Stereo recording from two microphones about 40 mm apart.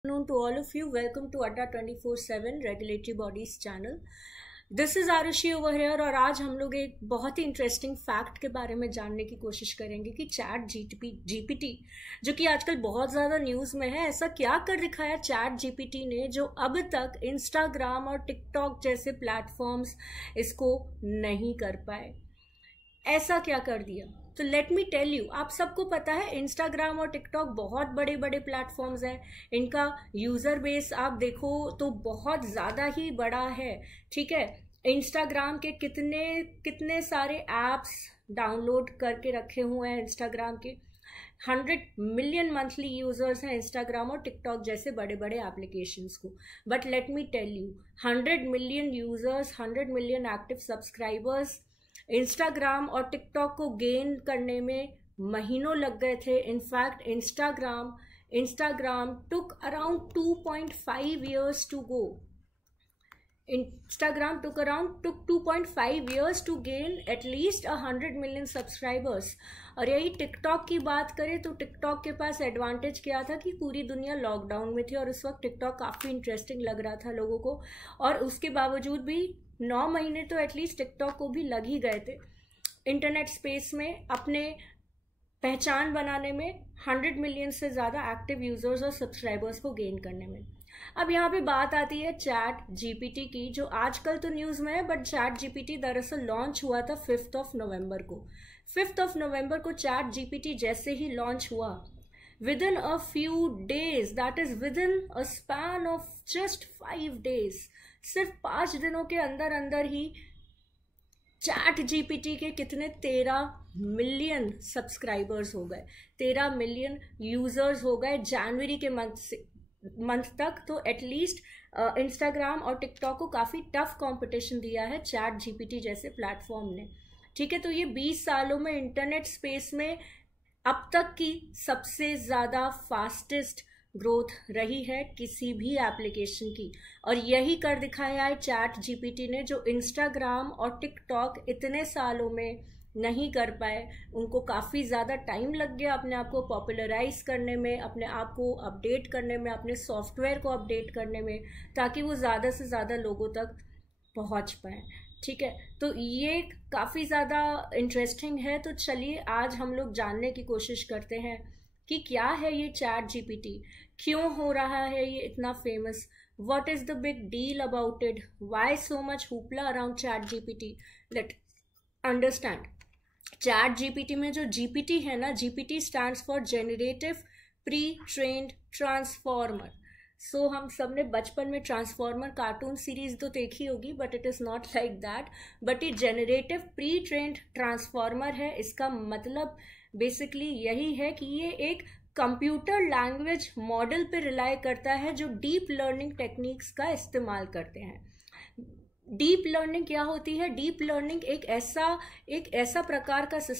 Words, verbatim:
Good afternoon to all of you. Welcome to अड्डा twenty-four seven Regulatory Bodies channel. This is Arushi over here और आज हम लोग एक बहुत ही इंटरेस्टिंग फैक्ट के बारे में जानने की कोशिश करेंगे कि चैट जीपीटी जो कि आजकल बहुत ज़्यादा न्यूज़ में है, ऐसा क्या कर दिखाया चैट जीपीटी ने जो अब तक इंस्टाग्राम और टिकटॉक जैसे प्लेटफॉर्म्स इसको नहीं कर पाए। ऐसा क्या कर दिया? तो लेट मी टेल यू, आप सबको पता है इंस्टाग्राम और टिकटॉक बहुत बड़े बड़े प्लेटफॉर्म्स हैं। इनका यूज़र बेस आप देखो तो बहुत ज़्यादा ही बड़ा है, ठीक है। इंस्टाग्राम के कितने कितने सारे ऐप्स डाउनलोड करके रखे हुए हैं इंस्टाग्राम के। हंड्रेड मिलियन मंथली यूज़र्स हैं इंस्टाग्राम और टिकटॉक जैसे बड़े बड़े एप्लीकेशंस को। But let me tell you, hundred million users, hundred million active subscribers Instagram और टिकटॉक को गेन करने में महीनों लग गए थे। In fact Instagram Instagram took around two point five years to go Instagram took around took two point five years to gain at least a hundred million subscribers. और यही टिकटॉक की बात करें तो टिकटॉक के पास एडवांटेज क्या था कि पूरी दुनिया लॉकडाउन में थी और उस वक्त टिकटॉक काफ़ी इंटरेस्टिंग लग रहा था लोगों को, और उसके बावजूद भी नौ महीने तो एटलीस्ट टिकटॉक को भी लग ही गए थे इंटरनेट स्पेस में अपने पहचान बनाने में, हंड्रेड मिलियन से ज़्यादा एक्टिव यूज़र्स और सब्सक्राइबर्स को गेन करने में। अब यहाँ पे बात आती है चैट जीपीटी की, जो आजकल तो न्यूज़ में है, बट चैट जीपीटी दरअसल लॉन्च हुआ था फिफ्थ ऑफ नवंबर को। फिफ्थ ऑफ नवंबर को चैट जीपीटी जैसे ही लॉन्च हुआ, within a few days, that is within a span of just five days, सिर्फ पाँच दिनों के अंदर अंदर ही चैट जीपीटी के कितने तेरह मिलियन सब्सक्राइबर्स हो गए, तेरह मिलियन यूज़र्स हो गए जनवरी के मंथ से मंथ तक। तो एटलीस्ट इंस्टाग्राम और टिकटॉक को काफ़ी टफ कंपटीशन दिया है चैट जीपीटी जैसे प्लेटफॉर्म ने, ठीक है। तो ये बीस सालों में इंटरनेट स्पेस में अब तक की सबसे ज़्यादा फास्टेस्ट ग्रोथ रही है किसी भी एप्लीकेशन की, और यही कर दिखाया है चैट जीपीटी ने जो इंस्टाग्राम और टिकटॉक इतने सालों में नहीं कर पाए। उनको काफ़ी ज़्यादा टाइम लग गया अपने आप को पॉपुलराइज करने में, अपने आप को अपडेट करने में, अपने सॉफ्टवेयर को अपडेट करने में, ताकि वो ज़्यादा से ज़्यादा लोगों तक पहुंच पाए, ठीक है। तो ये काफ़ी ज़्यादा इंटरेस्टिंग है। तो चलिए आज हम लोग जानने की कोशिश करते हैं कि क्या है ये चैट जीपीटी, क्यों हो रहा है ये इतना famous, what is the big deal about it, why so much hoopla around chat GPT. Late understand, chat GPT में जो जीपीटी है ना, GPT stands for generative pre trained transformer. सो हम सब ने बचपन में ट्रांसफॉर्मर कार्टून सीरीज तो देखी होगी, but it is not like that, but ये जेनरेटिव प्री ट्रेन्ड ट्रांसफॉर्मर है। इसका मतलब बेसिकली यही है कि ये एक कंप्यूटर लैंग्वेज मॉडल पे रिलाई करता है जो डीप लर्निंग टेक्निक्स का इस्तेमाल करते हैं। डीप लर्निंग क्या होती है? डीप लर्निंग एक ऐसा एक ऐसा प्रकार का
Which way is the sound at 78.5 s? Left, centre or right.
Centre.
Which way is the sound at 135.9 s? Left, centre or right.
Centre.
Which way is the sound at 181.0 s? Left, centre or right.
Centre.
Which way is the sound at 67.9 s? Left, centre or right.
Right.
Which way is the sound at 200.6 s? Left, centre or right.
Centre.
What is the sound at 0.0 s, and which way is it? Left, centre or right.
A woman's voice, centre.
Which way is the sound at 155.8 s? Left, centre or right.
Right.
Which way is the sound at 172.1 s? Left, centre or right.
Centre.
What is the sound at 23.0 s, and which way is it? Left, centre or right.
A woman's voice, centre.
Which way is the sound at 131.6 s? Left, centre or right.
Centre.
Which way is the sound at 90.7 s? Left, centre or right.
Right.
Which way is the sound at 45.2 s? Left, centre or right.
Right.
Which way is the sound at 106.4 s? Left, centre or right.
Right.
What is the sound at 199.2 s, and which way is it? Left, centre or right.
A woman's voice, centre.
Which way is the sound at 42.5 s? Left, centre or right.
Centre.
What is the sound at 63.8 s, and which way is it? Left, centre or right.
A woman's voice, right.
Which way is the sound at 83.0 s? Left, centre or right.
Centre.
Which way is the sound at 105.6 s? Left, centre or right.
Centre.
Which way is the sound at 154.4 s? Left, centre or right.
Centre.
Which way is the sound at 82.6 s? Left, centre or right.
Right.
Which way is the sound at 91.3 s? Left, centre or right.
Right.